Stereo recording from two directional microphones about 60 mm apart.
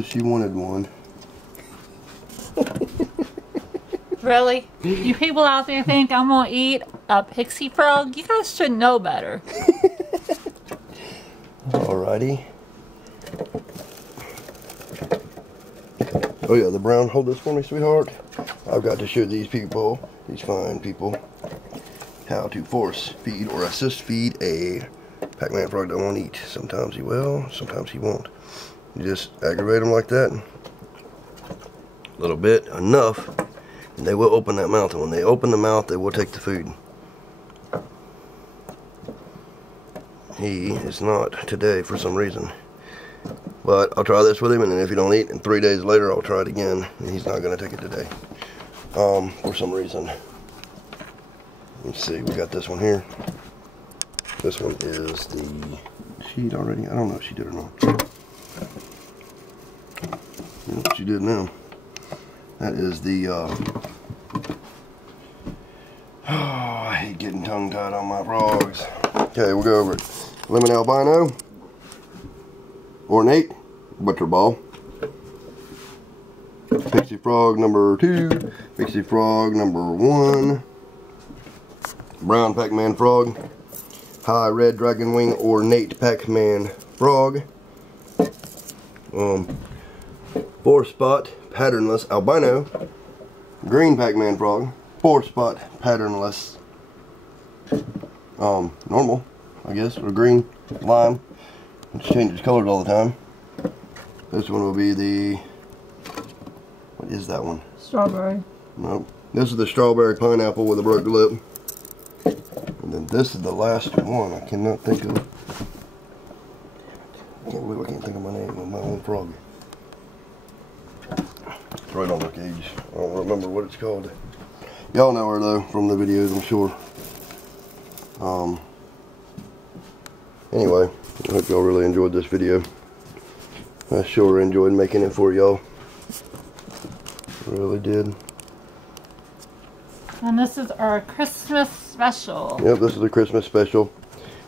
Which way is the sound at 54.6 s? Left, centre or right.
Left.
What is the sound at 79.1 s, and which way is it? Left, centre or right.
Speech, centre.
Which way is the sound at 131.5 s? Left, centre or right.
Centre.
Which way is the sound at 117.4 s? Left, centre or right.
Right.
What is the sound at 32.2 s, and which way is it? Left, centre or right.
Speech, centre.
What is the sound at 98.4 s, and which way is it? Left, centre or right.
Speech, right.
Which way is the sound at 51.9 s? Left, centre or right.
Centre.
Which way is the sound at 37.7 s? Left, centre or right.
Right.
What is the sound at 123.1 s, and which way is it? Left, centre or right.
Dog, centre.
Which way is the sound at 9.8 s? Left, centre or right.
Centre.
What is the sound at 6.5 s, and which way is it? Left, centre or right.
A woman's voice, centre.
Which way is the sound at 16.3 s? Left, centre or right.
Centre.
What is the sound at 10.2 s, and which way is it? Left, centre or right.
Patter, centre.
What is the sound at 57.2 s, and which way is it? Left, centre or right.
Speech, left.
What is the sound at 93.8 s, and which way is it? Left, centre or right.
Speech, centre.